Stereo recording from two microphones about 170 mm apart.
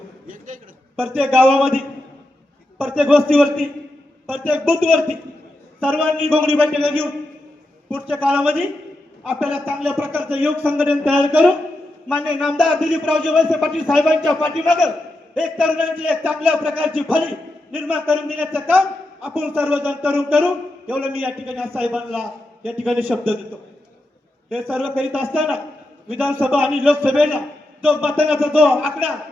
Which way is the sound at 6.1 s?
35° right (ahead or behind).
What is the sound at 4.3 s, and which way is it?
A man's voice, 10° right (ahead or behind).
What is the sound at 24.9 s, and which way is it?
A man's voice, 10° right (ahead or behind).